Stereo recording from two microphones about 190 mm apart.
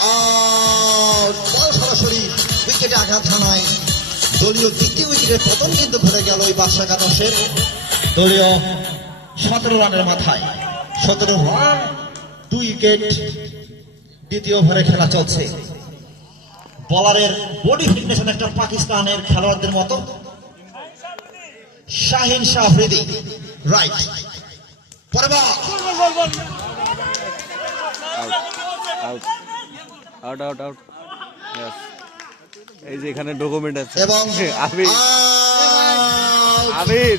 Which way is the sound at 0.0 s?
65° right (ahead or behind).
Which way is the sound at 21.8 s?
50° right (ahead or behind).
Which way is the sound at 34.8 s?
70° right (ahead or behind).